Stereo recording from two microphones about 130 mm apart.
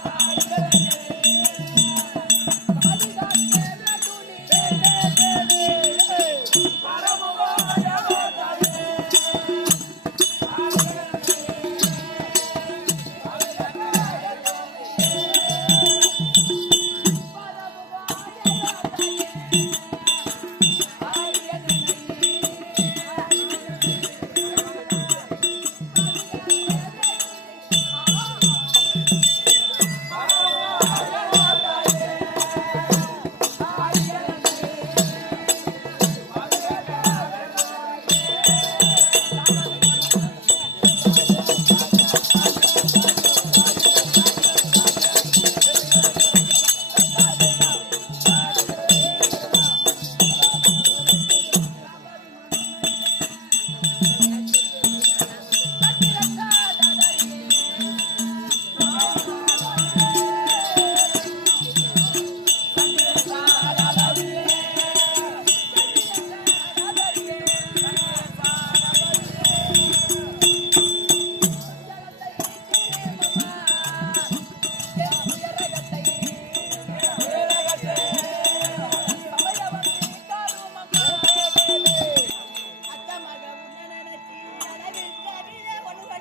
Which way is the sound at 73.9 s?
25° right (ahead or behind).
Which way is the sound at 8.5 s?
25° right (ahead or behind).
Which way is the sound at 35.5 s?
15° right (ahead or behind).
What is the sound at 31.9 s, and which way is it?
Music, 20° right (ahead or behind).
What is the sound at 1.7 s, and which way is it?
Music, 30° right (ahead or behind).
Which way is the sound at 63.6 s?
35° right (ahead or behind).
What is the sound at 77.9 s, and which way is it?
Music, 20° right (ahead or behind).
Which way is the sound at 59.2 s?
25° right (ahead or behind).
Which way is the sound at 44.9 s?
30° right (ahead or behind).